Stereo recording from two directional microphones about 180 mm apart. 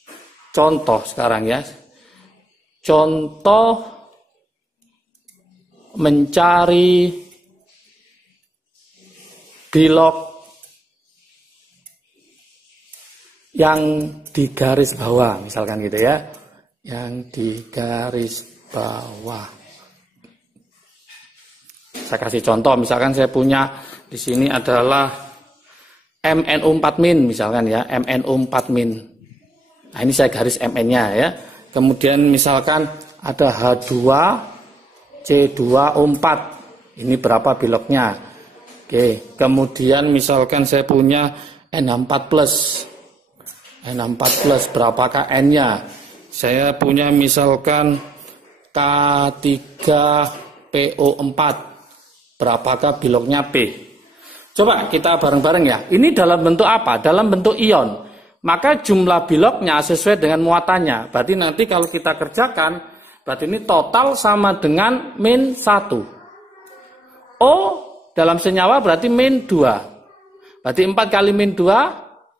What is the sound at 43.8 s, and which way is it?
Speech, 25° right (ahead or behind).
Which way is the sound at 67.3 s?
10° right (ahead or behind).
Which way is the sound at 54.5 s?
30° right (ahead or behind).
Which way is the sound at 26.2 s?
Centre (ahead or behind).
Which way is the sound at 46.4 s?
45° right (ahead or behind).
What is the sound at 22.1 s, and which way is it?
Speech, 10° right (ahead or behind).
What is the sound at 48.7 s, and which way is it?
Mantra, 30° right (ahead or behind).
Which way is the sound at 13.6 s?
10° right (ahead or behind).